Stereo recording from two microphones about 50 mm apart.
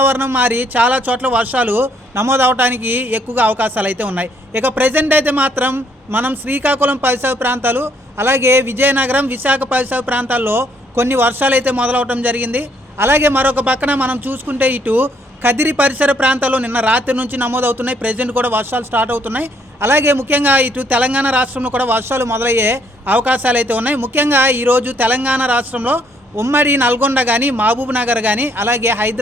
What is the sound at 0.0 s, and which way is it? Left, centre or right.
Speech, right.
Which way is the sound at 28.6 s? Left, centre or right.
Right.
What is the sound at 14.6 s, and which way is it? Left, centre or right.
Speech, right.